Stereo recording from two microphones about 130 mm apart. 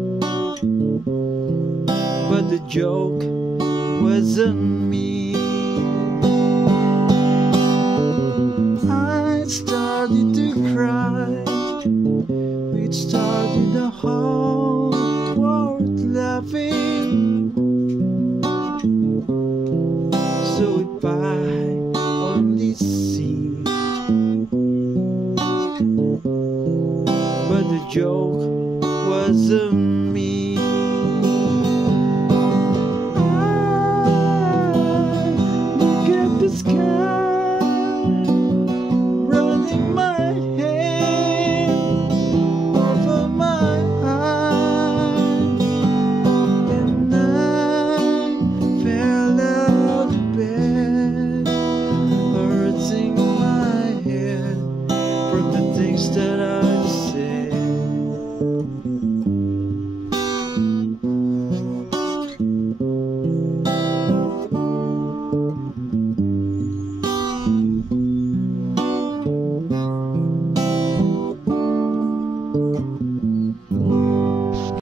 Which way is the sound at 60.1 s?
30° right (ahead or behind).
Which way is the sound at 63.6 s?
30° right (ahead or behind).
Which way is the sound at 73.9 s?
30° right (ahead or behind).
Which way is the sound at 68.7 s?
30° right (ahead or behind).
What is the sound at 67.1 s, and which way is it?
Music, 30° right (ahead or behind).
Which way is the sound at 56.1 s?
5° left (ahead or behind).